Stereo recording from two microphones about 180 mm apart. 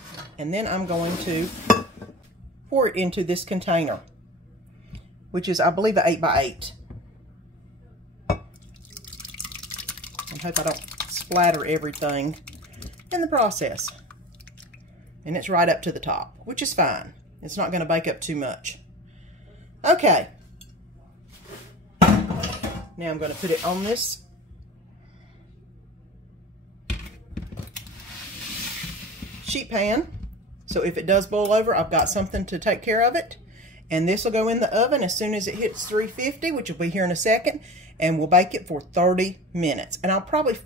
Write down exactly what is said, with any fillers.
And then I'm going to pour it into this container, which is, I believe, an eight by eight. I hope I don't splatter everything in the process. And it's right up to the top, which is fine. It's not going to bake up too much. Okay. Now I'm going to put it on this. Sheet pan. So if it does boil over, I've got something to take care of it. And this will go in the oven as soon as it hits three fifty, which will be here in a second. And we'll bake it for thirty minutes. And I'll probably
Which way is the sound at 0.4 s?
35° right (ahead or behind).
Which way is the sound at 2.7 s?
35° right (ahead or behind).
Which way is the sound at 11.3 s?
35° right (ahead or behind).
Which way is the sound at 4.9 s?
20° right (ahead or behind).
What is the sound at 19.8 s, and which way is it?
Speech, 40° right (ahead or behind).